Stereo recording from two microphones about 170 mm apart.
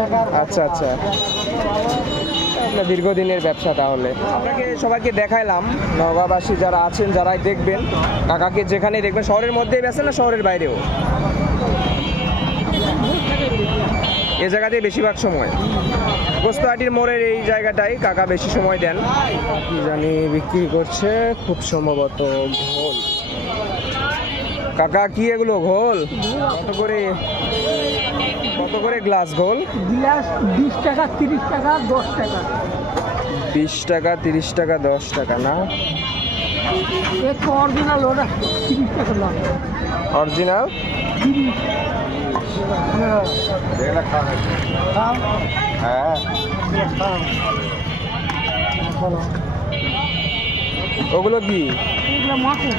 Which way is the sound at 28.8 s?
50° left (ahead or behind).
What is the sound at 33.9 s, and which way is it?
Speech, 50° left (ahead or behind).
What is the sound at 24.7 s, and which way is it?
Speech, 45° left (ahead or behind).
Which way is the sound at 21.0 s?
60° left (ahead or behind).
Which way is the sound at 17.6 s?
60° left (ahead or behind).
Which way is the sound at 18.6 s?
70° left (ahead or behind).